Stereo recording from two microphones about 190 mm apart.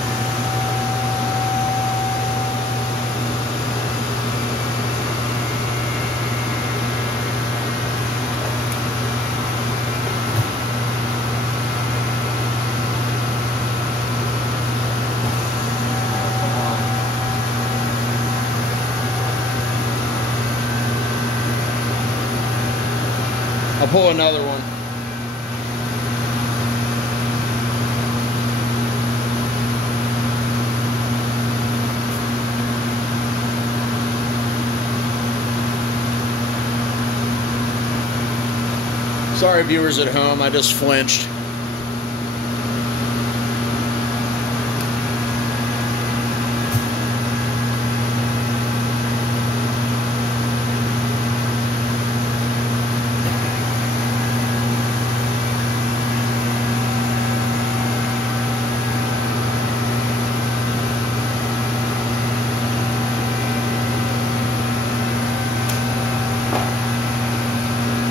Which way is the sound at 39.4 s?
55° left (ahead or behind).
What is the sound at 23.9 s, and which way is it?
Speech, 55° left (ahead or behind).